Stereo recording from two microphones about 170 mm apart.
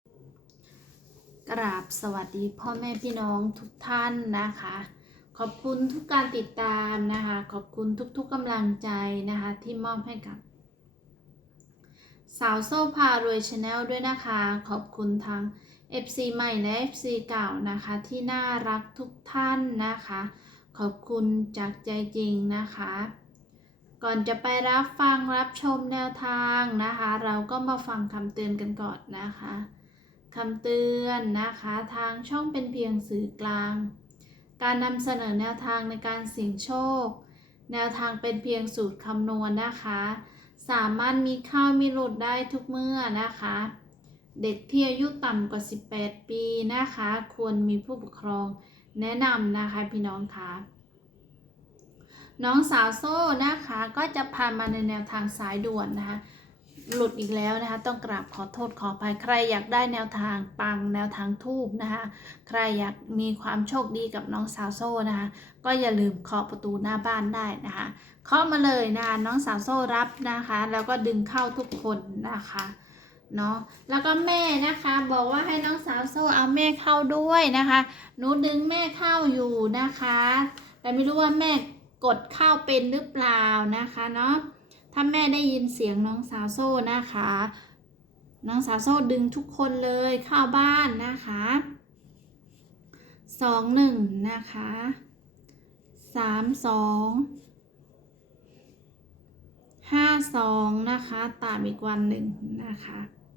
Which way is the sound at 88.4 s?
40° right (ahead or behind).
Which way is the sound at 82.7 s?
35° right (ahead or behind).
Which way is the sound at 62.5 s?
15° right (ahead or behind).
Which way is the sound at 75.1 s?
40° right (ahead or behind).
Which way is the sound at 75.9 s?
55° right (ahead or behind).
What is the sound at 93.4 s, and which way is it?
Speech, 40° right (ahead or behind).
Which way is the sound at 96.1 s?
35° right (ahead or behind).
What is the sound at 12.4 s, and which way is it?
A woman's voice, 25° right (ahead or behind).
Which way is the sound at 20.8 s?
25° right (ahead or behind).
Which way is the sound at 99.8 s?
35° right (ahead or behind).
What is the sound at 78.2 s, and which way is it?
A woman's voice, 25° right (ahead or behind).